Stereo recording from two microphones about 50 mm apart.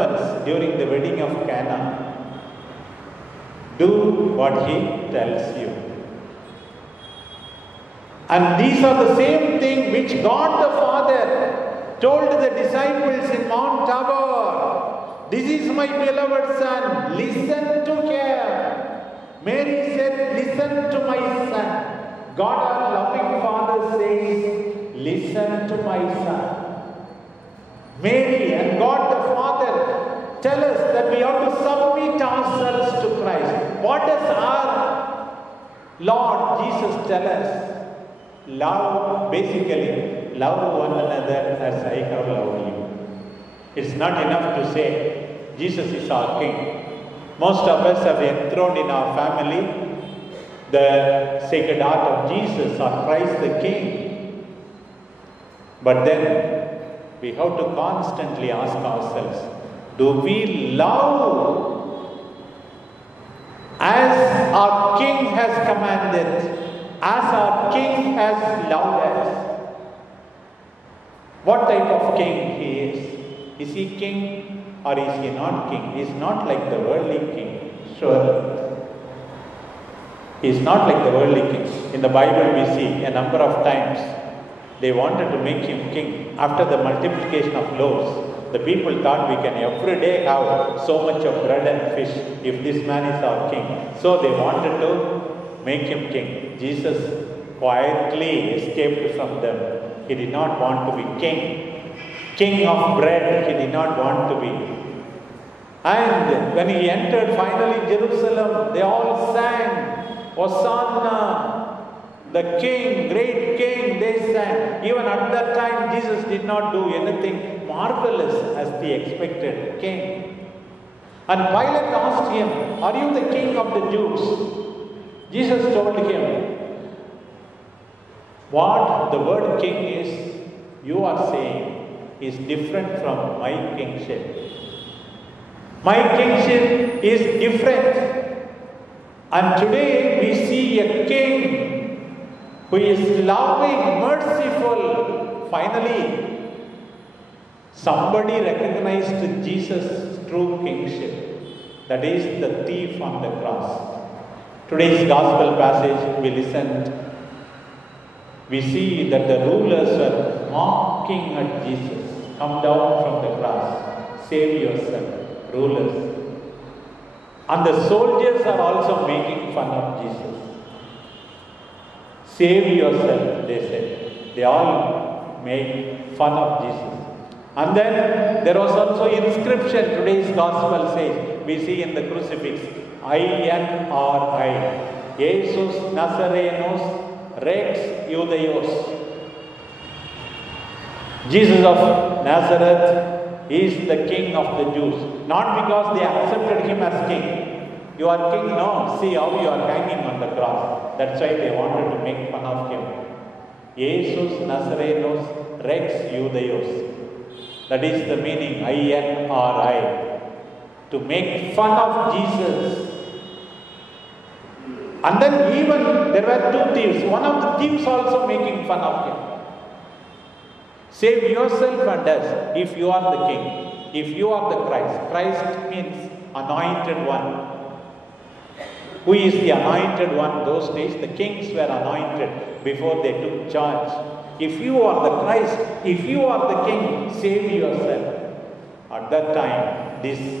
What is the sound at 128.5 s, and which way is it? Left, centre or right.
A man's voice, centre.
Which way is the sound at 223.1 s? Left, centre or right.
Centre.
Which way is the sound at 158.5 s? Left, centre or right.
Centre.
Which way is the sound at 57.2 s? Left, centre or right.
Centre.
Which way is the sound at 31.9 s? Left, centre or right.
Centre.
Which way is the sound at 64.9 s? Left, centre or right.
Centre.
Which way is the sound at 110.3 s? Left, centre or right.
Centre.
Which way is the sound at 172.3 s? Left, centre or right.
Centre.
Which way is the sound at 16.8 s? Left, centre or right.
Centre.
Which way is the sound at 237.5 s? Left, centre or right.
Centre.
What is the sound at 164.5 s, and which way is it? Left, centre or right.
A man's voice, centre.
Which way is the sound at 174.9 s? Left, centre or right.
Centre.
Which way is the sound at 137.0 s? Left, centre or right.
Centre.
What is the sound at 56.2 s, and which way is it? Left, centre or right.
A man's voice, centre.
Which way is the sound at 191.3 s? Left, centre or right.
Centre.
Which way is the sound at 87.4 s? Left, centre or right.
Centre.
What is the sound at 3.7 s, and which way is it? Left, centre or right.
A man's voice, centre.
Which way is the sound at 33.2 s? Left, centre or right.
Centre.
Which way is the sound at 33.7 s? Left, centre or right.
Centre.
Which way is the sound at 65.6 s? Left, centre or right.
Centre.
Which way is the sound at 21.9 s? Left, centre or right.
Centre.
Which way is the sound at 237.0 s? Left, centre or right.
Centre.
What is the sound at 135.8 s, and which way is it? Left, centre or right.
A man's voice, centre.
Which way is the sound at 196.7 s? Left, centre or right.
Centre.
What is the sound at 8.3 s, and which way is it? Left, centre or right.
A man's voice, centre.